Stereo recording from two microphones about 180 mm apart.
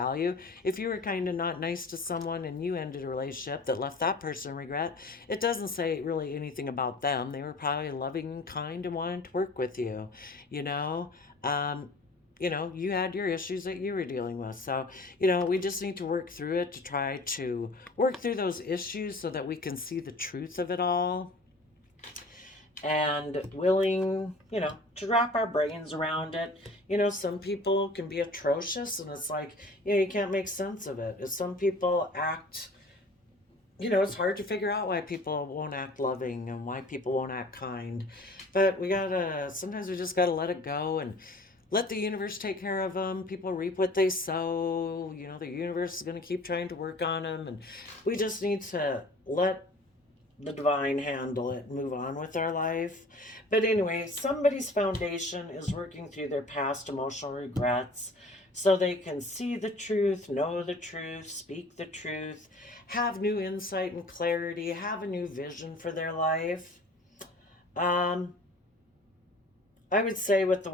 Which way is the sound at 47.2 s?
70° left (ahead or behind).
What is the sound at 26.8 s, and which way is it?
Speech, 45° left (ahead or behind).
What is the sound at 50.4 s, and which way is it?
Speech, 40° left (ahead or behind).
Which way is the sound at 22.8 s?
40° left (ahead or behind).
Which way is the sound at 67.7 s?
50° left (ahead or behind).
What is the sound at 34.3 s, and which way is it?
Speech, 60° left (ahead or behind).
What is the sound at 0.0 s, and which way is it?
Speech, 50° left (ahead or behind).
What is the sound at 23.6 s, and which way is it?
Speech, 40° left (ahead or behind).